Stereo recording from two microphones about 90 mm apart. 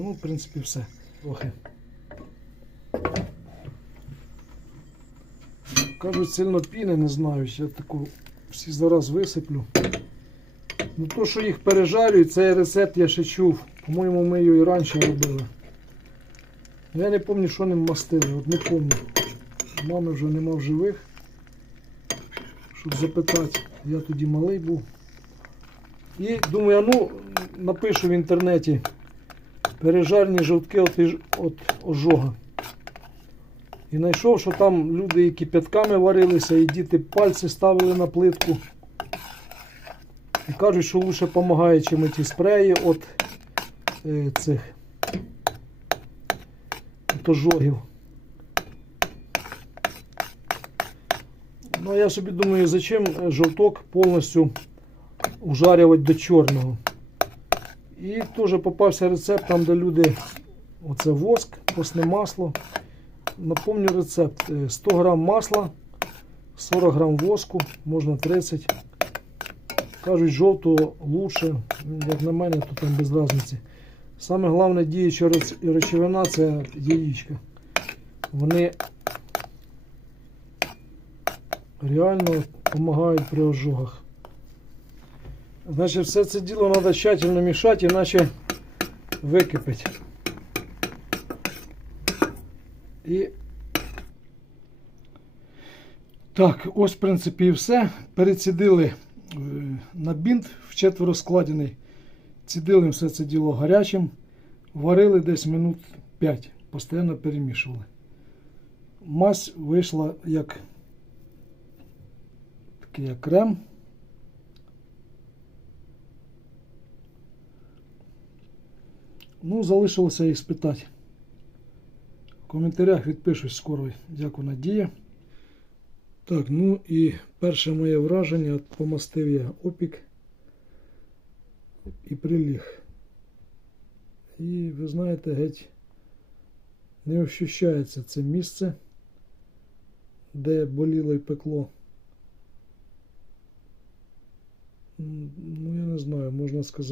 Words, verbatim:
Ну, в принципі, все. Трохи. Кажуть, сильно піни, не знаю, я таку всі зараз висиплю. Ну, то, що їх пережарюють, цей рецепт я ще чув. По-моєму, ми його і раніше робили. Я не пам'ятаю, що ним мастили, от не пам'ятаю. Мами вже нема в живих. Щоб запитати, я тоді малий був. І думаю, ну, напишу в інтернеті пережарні жовтки від ожога. І знайшов, що там люди і кип'ятками варилися, і діти пальці ставили на плитку. І кажуть, що лучше допомагає, чим ті спреї від е, цих від ожогів. Ну, я собі думаю, зачем жовток повністю ужарювати до чорного. І теж попався рецепт, там де люди, оце воск, постне масло. Напомню рецепт. сто грам масла, сорок грам воску, можна тридцять. Кажуть, жовто лучше, як на мене, то там без різниці. Саме головне діюча речовина – це яєчка. Вони реально допомагають при ожогах. Значить, все це діло треба тщательно мішати, іначе википить. І так, ось в принципі і все. Перецідили на бінт в четверо складений. Цідили все це діло гарячим. Варили десь минут п'ять. Постійно перемішували. Мазь вийшла як такий як крем. Ну, залишилося їх спитати. В коментарях відпишусь скоро, як вона діє. Так, ну і перше моє враження, от помастив я опік і приліг. І ви знаєте, геть не ощущається це місце, де боліло і пекло. Ну, я не знаю, можна сказати.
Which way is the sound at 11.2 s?
25° right (ahead or behind).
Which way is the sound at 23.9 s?
10° right (ahead or behind).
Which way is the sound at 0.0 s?
Centre (ahead or behind).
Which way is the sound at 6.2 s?
15° right (ahead or behind).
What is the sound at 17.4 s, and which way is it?
Speech, 20° right (ahead or behind).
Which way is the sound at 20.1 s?
30° right (ahead or behind).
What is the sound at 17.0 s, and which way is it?
Speech, 5° right (ahead or behind).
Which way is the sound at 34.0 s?
Centre (ahead or behind).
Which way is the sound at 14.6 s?
25° right (ahead or behind).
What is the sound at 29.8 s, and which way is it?
Speech, centre (ahead or behind).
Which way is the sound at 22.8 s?
20° right (ahead or behind).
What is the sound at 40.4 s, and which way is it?
Speech, 5° right (ahead or behind).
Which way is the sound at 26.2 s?
Centre (ahead or behind).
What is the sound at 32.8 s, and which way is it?
Dishes, 25° left (ahead or behind).